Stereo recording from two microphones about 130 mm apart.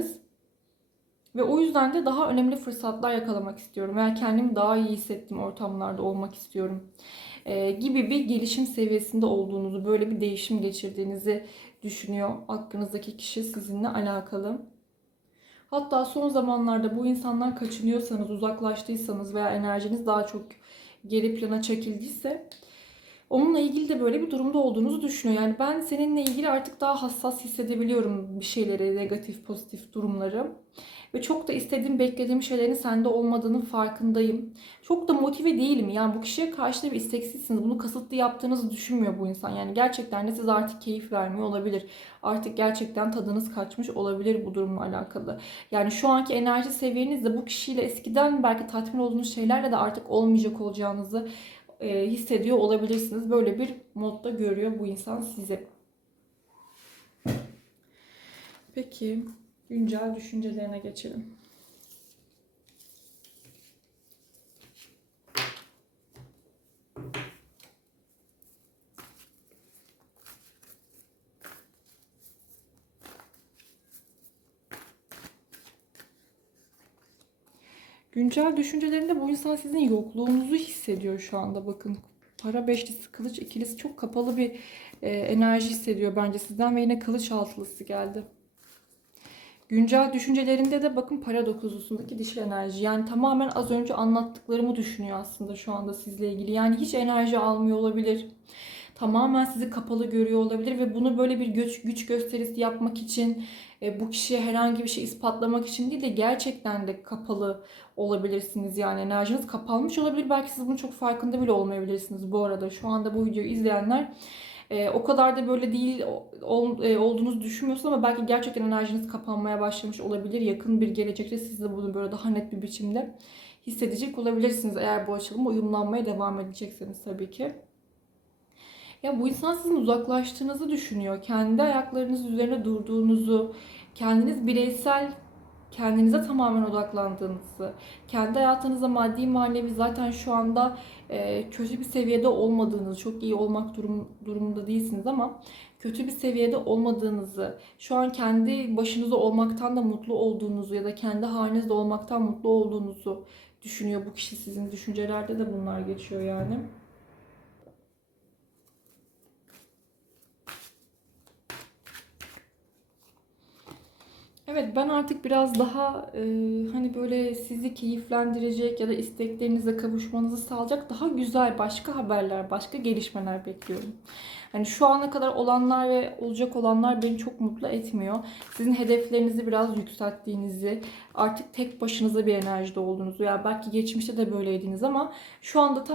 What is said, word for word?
Ve o yüzden de daha önemli fırsatlar yakalamak istiyorum. Veya kendimi daha iyi hissettiğim ortamlarda olmak istiyorum. Ee, gibi bir gelişim seviyesinde olduğunuzu, böyle bir değişim geçirdiğinizi düşünüyor. Aklınızdaki kişi sizinle alakalı. Hatta son zamanlarda bu insandan kaçınıyorsanız, uzaklaştıysanız veya enerjiniz daha çok geri plana çekildiyse onunla ilgili de böyle bir durumda olduğunuzu düşünüyor. Yani ben seninle ilgili artık daha hassas hissedebiliyorum bir şeyleri, negatif, pozitif durumları. Ve çok da istediğim, beklediğim şeylerin sende olmadığının farkındayım. Çok da motive değilim. Yani bu kişiye karşı da bir isteksizsiniz. Bunu kasıtlı yaptığınızı düşünmüyor bu insan. Yani gerçekten de size artık keyif vermiyor olabilir. Artık gerçekten tadınız kaçmış olabilir bu durumla alakalı. Yani şu anki enerji seviyenizde bu kişiyle eskiden belki tatmin olduğunuz şeylerle de artık olmayacak olacağınızı e, hissediyor olabilirsiniz. Böyle bir modda görüyor bu insan sizi. Peki, güncel düşüncelerine geçelim. Güncel düşüncelerinde bu insan sizin yokluğunuzu hissediyor şu anda. Bakın, para beşlisi, kılıç ikilisi, çok kapalı bir e, enerji hissediyor bence sizden ve yine kılıç altılısı geldi. Güncel düşüncelerinde de bakın para dokuzlusundaki dişil enerji. Yani tamamen az önce anlattıklarımı düşünüyor aslında şu anda sizle ilgili. Yani hiç enerji almıyor olabilir. Tamamen sizi kapalı görüyor olabilir ve bunu böyle bir güç, güç gösterisi yapmak için, e, bu kişiye herhangi bir şey ispatlamak için değil de gerçekten de kapalı olabilirsiniz. Yani enerjiniz kapanmış olabilir. Belki siz bunun çok farkında bile olmayabilirsiniz bu arada. Şu anda bu videoyu izleyenler e, o kadar da böyle değil ol, e, olduğunuzu düşünmüyorsunuz ama belki gerçekten enerjiniz kapanmaya başlamış olabilir. Yakın bir gelecekte siz de bunu böyle daha net bir biçimde hissedecek olabilirsiniz. Eğer bu açılıma uyumlanmaya devam edecekseniz tabii ki. Ya bu insan sizin uzaklaştığınızı düşünüyor. Kendi ayaklarınız üzerine durduğunuzu, kendiniz bireysel, kendinize tamamen odaklandığınızı, kendi hayatınızda maddi manevi zaten şu anda e, kötü bir seviyede olmadığınızı, çok iyi olmak durum, durumunda değilsiniz ama kötü bir seviyede olmadığınızı, şu an kendi başınıza olmaktan da mutlu olduğunuzu ya da kendi halinizde olmaktan mutlu olduğunuzu düşünüyor bu kişi. Sizin düşüncelerde de bunlar geçiyor yani. Evet, ben artık biraz daha e, hani böyle sizi keyiflendirecek ya da isteklerinize kavuşmanızı sağlayacak daha güzel başka haberler, başka gelişmeler bekliyorum. Hani şu ana kadar olanlar ve olacak olanlar beni çok mutlu etmiyor. Sizin hedeflerinizi biraz yükselttiğinizi, artık tek başınıza bir enerjide olduğunuzu, ya belki geçmişte de böyleydiniz ama şu anda tam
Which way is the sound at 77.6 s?
90° right.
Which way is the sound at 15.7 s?
45° right (ahead or behind).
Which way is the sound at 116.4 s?
50° right (ahead or behind).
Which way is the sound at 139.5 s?
50° right (ahead or behind).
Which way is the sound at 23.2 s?
45° right (ahead or behind).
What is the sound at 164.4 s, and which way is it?
A woman's voice, 50° right (ahead or behind).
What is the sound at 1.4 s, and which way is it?
A woman's voice, 45° right (ahead or behind).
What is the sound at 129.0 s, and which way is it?
Speech, 50° right (ahead or behind).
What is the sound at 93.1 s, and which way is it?
Speech, 45° right (ahead or behind).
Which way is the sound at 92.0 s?
25° right (ahead or behind).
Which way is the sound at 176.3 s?
55° right (ahead or behind).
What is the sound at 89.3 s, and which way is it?
Speech, 90° right.